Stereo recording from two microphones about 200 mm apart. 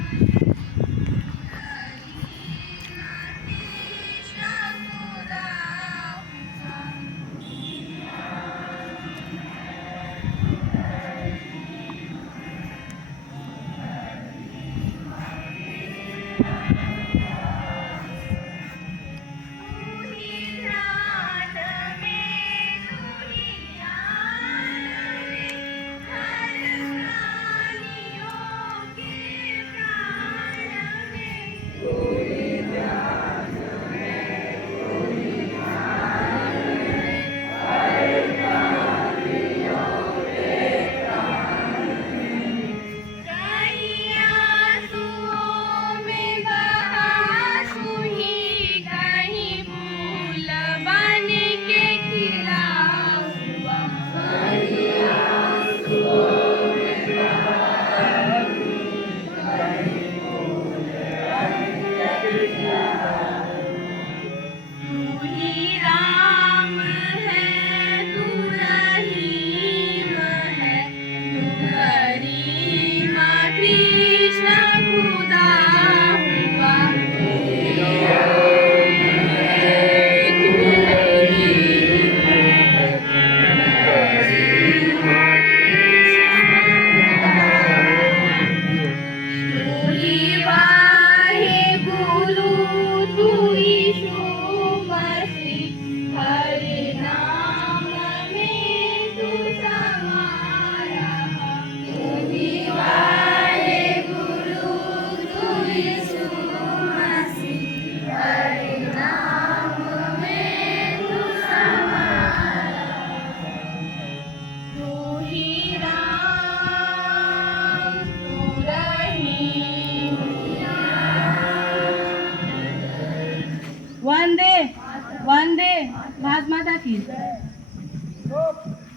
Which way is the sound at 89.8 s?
Centre (ahead or behind).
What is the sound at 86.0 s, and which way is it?
Music, 5° right (ahead or behind).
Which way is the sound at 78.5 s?
50° right (ahead or behind).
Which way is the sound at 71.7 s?
60° right (ahead or behind).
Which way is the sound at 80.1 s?
45° right (ahead or behind).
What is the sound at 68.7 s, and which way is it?
Music, 60° right (ahead or behind).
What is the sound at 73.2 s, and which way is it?
Music, 60° right (ahead or behind).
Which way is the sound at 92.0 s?
20° left (ahead or behind).